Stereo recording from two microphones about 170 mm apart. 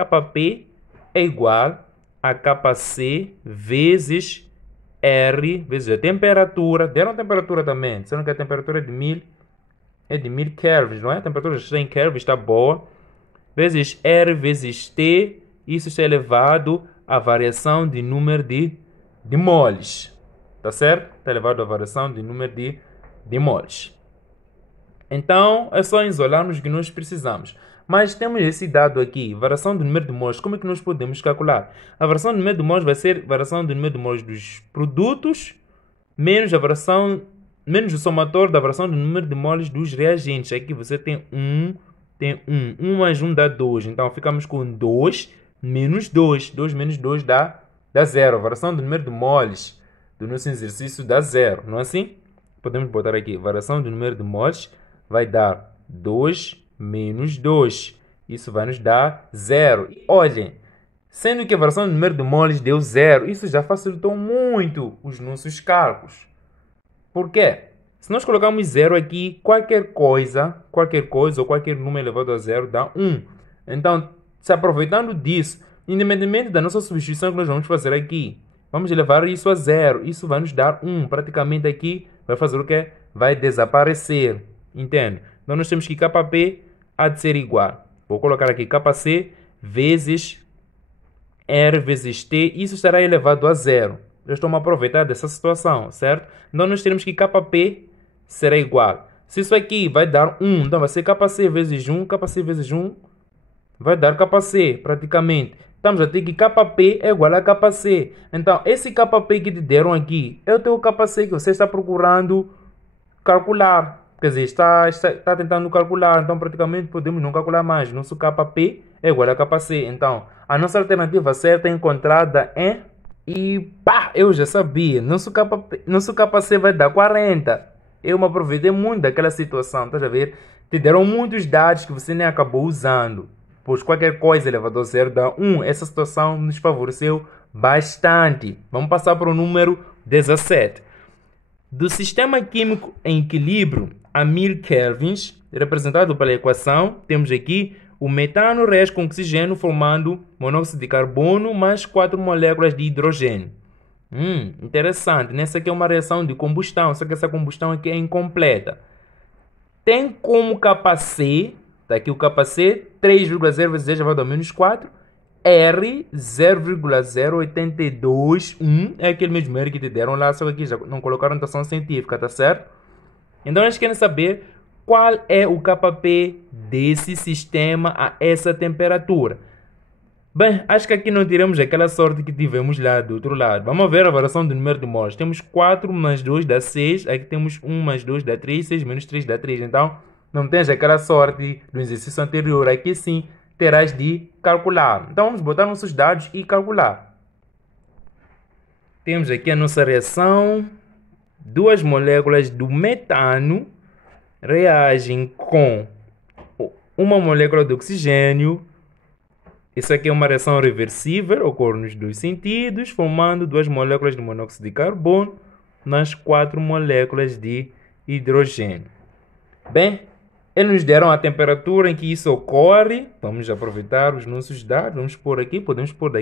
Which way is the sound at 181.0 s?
50° left (ahead or behind).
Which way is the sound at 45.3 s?
45° left (ahead or behind).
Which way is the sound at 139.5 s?
35° left (ahead or behind).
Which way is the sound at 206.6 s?
45° left (ahead or behind).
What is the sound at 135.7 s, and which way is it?
Speech, 20° left (ahead or behind).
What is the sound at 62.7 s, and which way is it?
Speech, centre (ahead or behind).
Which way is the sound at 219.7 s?
30° left (ahead or behind).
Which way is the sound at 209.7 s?
55° left (ahead or behind).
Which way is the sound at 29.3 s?
40° left (ahead or behind).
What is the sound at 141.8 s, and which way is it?
Speech, 40° left (ahead or behind).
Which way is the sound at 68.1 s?
40° left (ahead or behind).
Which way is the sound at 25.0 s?
35° left (ahead or behind).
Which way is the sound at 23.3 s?
35° left (ahead or behind).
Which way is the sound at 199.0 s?
65° left (ahead or behind).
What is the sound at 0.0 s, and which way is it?
A man's voice, 40° left (ahead or behind).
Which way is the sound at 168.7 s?
35° left (ahead or behind).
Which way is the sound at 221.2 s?
40° left (ahead or behind).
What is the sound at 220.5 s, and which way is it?
Speech, 20° left (ahead or behind).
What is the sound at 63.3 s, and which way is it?
Speech, 15° left (ahead or behind).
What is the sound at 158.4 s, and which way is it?
Speech, 35° left (ahead or behind).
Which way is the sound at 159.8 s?
35° left (ahead or behind).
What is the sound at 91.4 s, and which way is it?
Speech, 35° left (ahead or behind).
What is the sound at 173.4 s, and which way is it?
A man's voice, 40° left (ahead or behind).